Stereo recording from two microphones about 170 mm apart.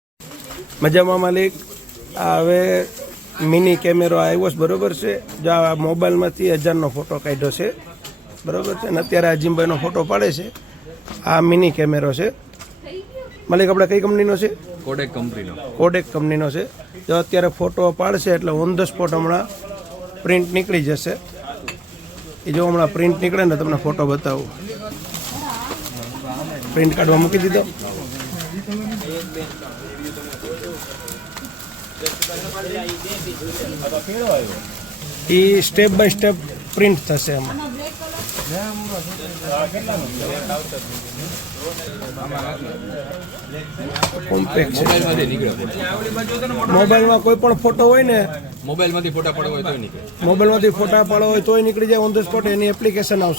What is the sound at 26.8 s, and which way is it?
Speech, 60° left (ahead or behind).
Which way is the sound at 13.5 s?
15° right (ahead or behind).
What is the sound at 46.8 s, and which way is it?
A man's voice, 65° left (ahead or behind).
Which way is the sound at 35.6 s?
60° left (ahead or behind).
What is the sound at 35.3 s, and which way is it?
Speech, 60° left (ahead or behind).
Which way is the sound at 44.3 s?
70° left (ahead or behind).